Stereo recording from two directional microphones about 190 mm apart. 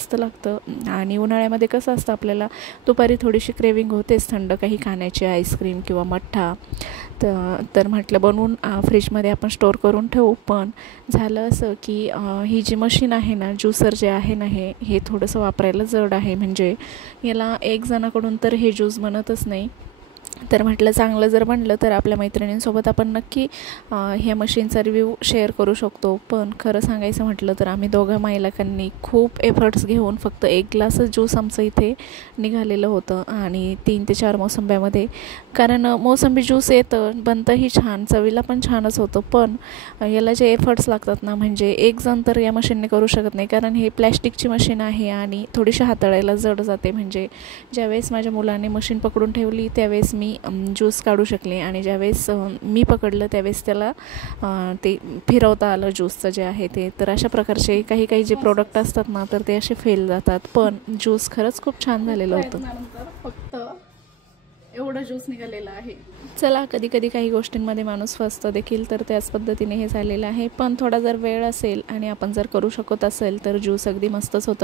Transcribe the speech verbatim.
मस्त लागतं. आणि उन्हाळ्यामध्ये कसं असतं आपल्याला दुपारी थोडीशी क्रेविंग होतेच थंड काही खाण्याची, आईस्क्रीम किंवा मठ्ठा. तर तर म्हटलं बनवून फ्रीजमध्ये आपण स्टोअर करून ठेवू. पण झालं असं की ही जी मशीन आहे ना, ज्यूसर जे आहे ना, हे हे थोडंसं वापरायला जड आहे. म्हणजे याला एक जणाकडून तर हे ज्यूस बनतच नाही. तर म्हटलं चांगलं जर बनलं तर आपल्या मैत्रिणींसोबत आपण नक्की ह्या मशीनचा रिव्ह्यू शेअर करू शकतो. पण खरं सांगायचं म्हटलं तर आम्ही दोघं मायलेकांनी खूप एफर्ट्स घेऊन फक्त एक ग्लासच ज्यूस आमचं इथे निघालेलं होतं आणि तीन ते चार मोसंब्यामध्ये. कारण मोसंबी ज्यूस येतं, बनतंही छान, चवीला पण छानच होतं. पण याला जे एफर्ट्स लागतात ना, म्हणजे एक जण तर या मशीनने करू शकत नाही. कारण हे प्लॅस्टिकची मशीन आहे आणि थोडीशी हाताळायला जड जाते. म्हणजे ज्यावेळेस माझ्या मुलाने मशीन पकडून ठेवली त्यावेळेस मी ज्यूस काढू शकले आणि ज्यावेळेस मी पकडलं त्यावेळेस त्याला ते फिरवता आलं ज्यूसचं जे आहे ते. तर अशा प्रकारचे काही काही जे प्रोडक्ट असतात ना, तर ते असे फेल जातात. पण ज्यूस खरंच खूप छान झालेलं होतं. फक्त एवढा ज्यूस निघालेला आहे. चला, कधी कधी काही गोष्टींमध्ये माणूस फसतं देखील, तर त्याच पद्धतीने हे झालेलं आहे. पण थोडा जर वेळ असेल आणि आपण जर करू शकत असेल तर ज्यूस अगदी मस्तच होतं.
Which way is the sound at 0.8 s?
45° right (ahead or behind).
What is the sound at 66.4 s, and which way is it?
A woman's voice, 40° right (ahead or behind).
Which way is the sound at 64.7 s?
5° right (ahead or behind).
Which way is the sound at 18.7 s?
40° right (ahead or behind).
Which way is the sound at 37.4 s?
45° right (ahead or behind).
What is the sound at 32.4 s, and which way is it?
A woman's voice, 45° right (ahead or behind).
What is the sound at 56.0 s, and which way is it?
A woman's voice, 45° right (ahead or behind).